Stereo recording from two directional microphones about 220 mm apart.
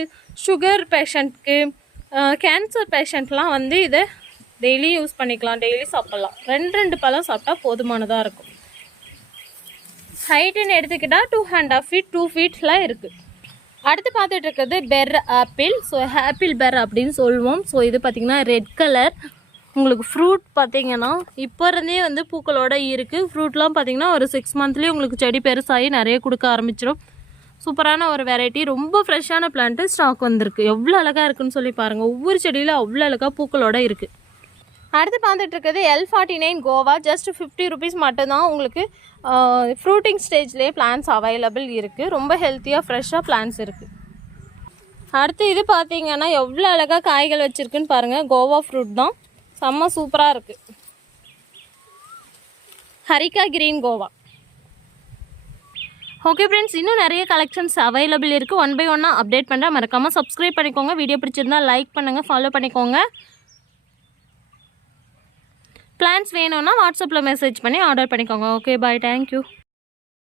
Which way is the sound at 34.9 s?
25° right (ahead or behind).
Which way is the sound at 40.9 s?
Centre (ahead or behind).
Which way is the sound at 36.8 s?
Centre (ahead or behind).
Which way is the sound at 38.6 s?
30° right (ahead or behind).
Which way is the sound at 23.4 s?
5° left (ahead or behind).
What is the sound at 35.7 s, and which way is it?
A woman's voice, centre (ahead or behind).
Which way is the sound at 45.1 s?
Centre (ahead or behind).